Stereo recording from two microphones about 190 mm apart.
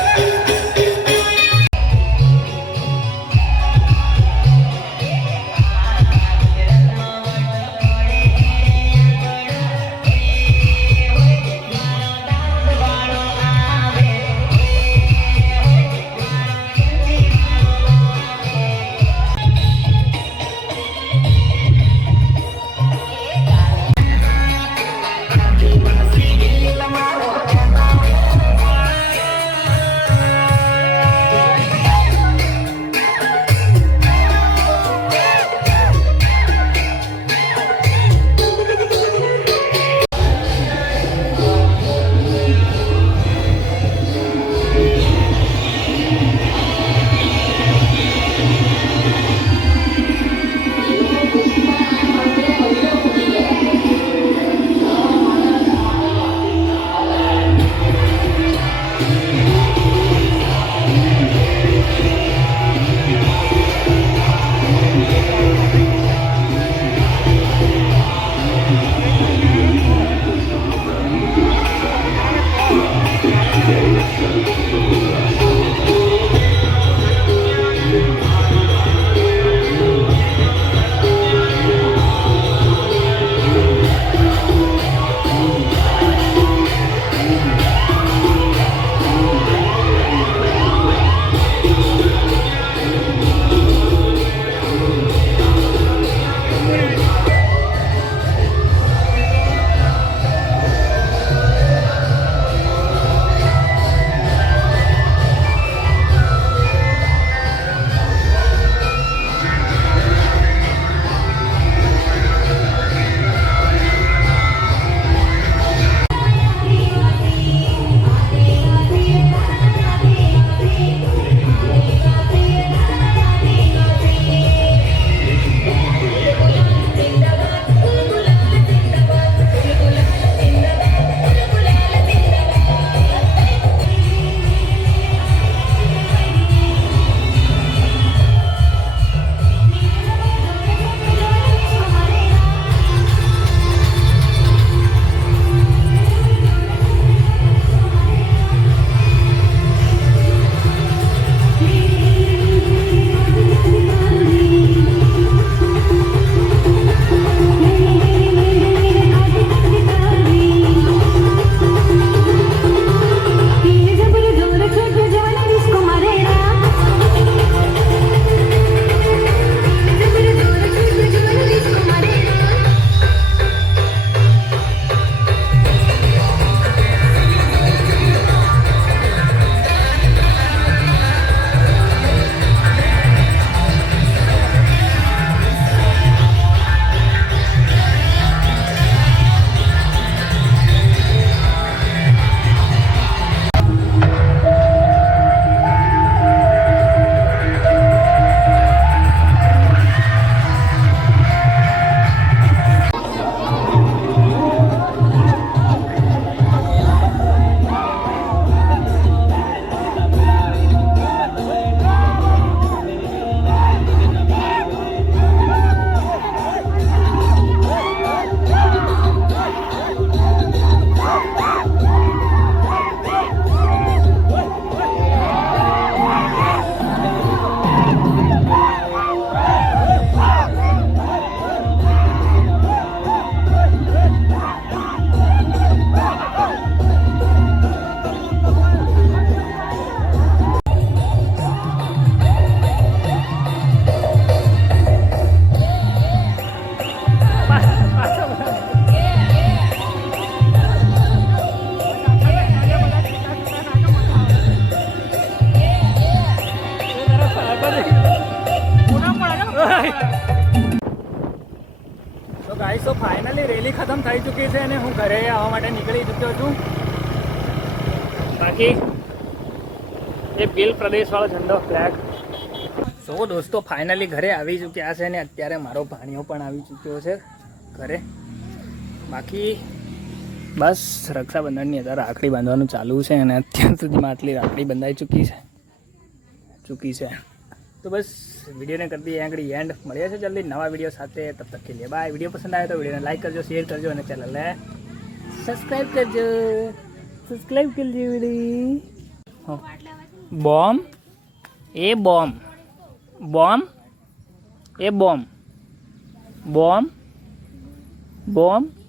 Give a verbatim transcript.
તો ગાઈસ તો finally rally ખતમ થઈ ચૂકી છે અને હું ઘરે આવવા માટે નીકળી ચૂક્યો છું. બાકી એ ગીર પ્રદેશવાળો ઝંડો ફ્લેગ. સો દોસ્તો ફાઇનલી ઘરે આવી ચૂક્યા છે અને અત્યારે મારો ભાણિયો પણ આવી ચૂક્યો છે ઘરે. બાકી બસ રક્ષાબંધનની અત્યારે રાખડી બાંધવાનું ચાલુ છે અને અત્યાર સુધીમાં આટલી રાખડી બંધાઈ ચૂકી છે ચૂકી છે તો બસ વિડીયોને કરી દઈએ આગળ એન્ડ. મળીએ છે જલ્દી નવા વિડીયો સાથે. તબ તક કે લીએ બાય. વિડીયો પસંદ આવે તો વિડીયોને લાઈક કરજો, શેર કરજો અને ચેનલને સબસ્ક્રાઈબ કરજો સબસ્ક્રાઈબ કરજો. વિડીયો બોમ્બ એ બોમ્બ બોમ્બ એ બોમ્બ બોમ્બ બોમ્બ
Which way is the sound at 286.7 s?
10° right (ahead or behind).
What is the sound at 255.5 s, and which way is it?
Music, 35° right (ahead or behind).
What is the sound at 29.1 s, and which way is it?
Music, 60° right (ahead or behind).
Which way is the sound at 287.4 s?
5° left (ahead or behind).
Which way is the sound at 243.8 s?
Centre (ahead or behind).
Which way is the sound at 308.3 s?
10° right (ahead or behind).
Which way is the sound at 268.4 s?
55° left (ahead or behind).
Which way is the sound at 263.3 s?
15° left (ahead or behind).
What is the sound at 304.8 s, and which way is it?
Speech, centre (ahead or behind).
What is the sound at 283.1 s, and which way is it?
Speech, 65° right (ahead or behind).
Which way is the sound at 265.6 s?
15° left (ahead or behind).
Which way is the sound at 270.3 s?
Centre (ahead or behind).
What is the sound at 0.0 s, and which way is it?
Music, 75° right (ahead or behind).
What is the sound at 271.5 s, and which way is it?
Speech, 20° right (ahead or behind).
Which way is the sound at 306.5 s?
Centre (ahead or behind).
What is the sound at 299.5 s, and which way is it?
A woman's voice, centre (ahead or behind).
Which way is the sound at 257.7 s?
10° right (ahead or behind).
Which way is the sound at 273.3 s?
5° left (ahead or behind).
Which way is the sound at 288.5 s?
5° left (ahead or behind).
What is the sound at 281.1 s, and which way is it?
Speech, 10° right (ahead or behind).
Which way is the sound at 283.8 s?
30° right (ahead or behind).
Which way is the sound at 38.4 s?
80° left.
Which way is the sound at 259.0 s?
10° left (ahead or behind).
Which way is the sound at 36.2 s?
75° left (ahead or behind).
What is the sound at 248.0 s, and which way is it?
Music, 15° left (ahead or behind).